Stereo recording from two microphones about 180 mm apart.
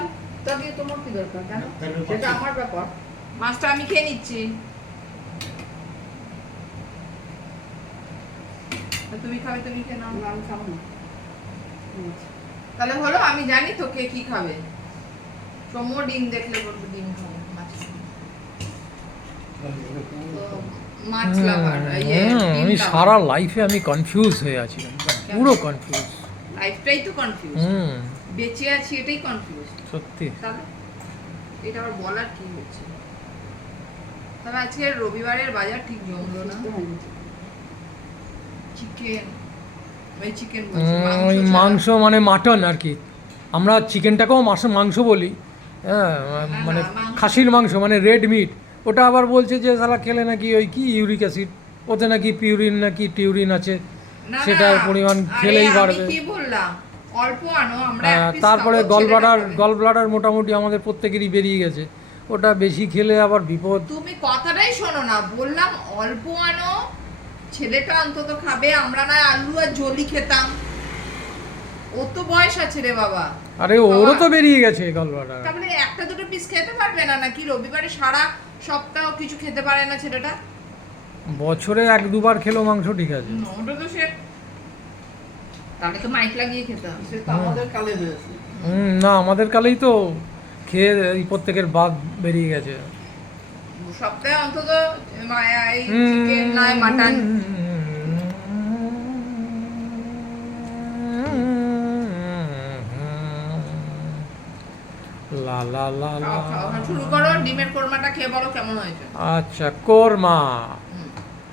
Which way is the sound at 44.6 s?
20° left (ahead or behind).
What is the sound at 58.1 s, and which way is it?
A man's voice, 20° left (ahead or behind).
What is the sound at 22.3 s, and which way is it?
Speech, centre (ahead or behind).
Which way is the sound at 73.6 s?
15° left (ahead or behind).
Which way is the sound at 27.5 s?
Centre (ahead or behind).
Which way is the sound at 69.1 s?
25° right (ahead or behind).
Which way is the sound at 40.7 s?
10° left (ahead or behind).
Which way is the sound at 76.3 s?
25° right (ahead or behind).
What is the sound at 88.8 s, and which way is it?
A man's voice, 15° left (ahead or behind).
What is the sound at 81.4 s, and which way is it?
A man's voice, 15° left (ahead or behind).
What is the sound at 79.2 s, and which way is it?
A woman's voice, 20° right (ahead or behind).